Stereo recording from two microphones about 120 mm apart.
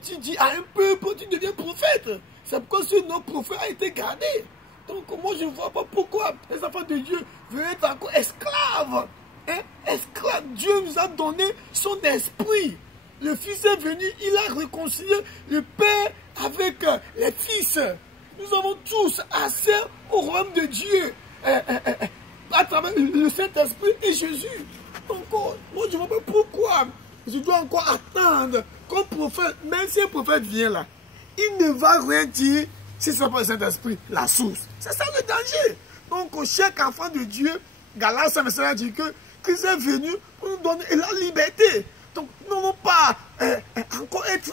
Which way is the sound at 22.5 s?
45° right (ahead or behind).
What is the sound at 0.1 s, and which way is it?
Speech, 40° right (ahead or behind).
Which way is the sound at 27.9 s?
45° right (ahead or behind).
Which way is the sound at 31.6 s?
25° right (ahead or behind).